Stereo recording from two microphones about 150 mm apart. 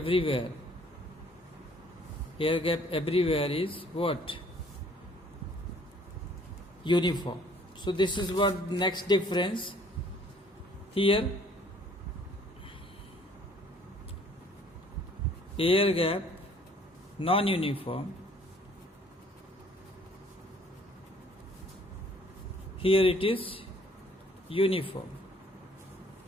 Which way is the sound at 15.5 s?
35° left (ahead or behind).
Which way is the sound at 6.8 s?
30° left (ahead or behind).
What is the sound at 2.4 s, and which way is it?
A man's voice, 35° left (ahead or behind).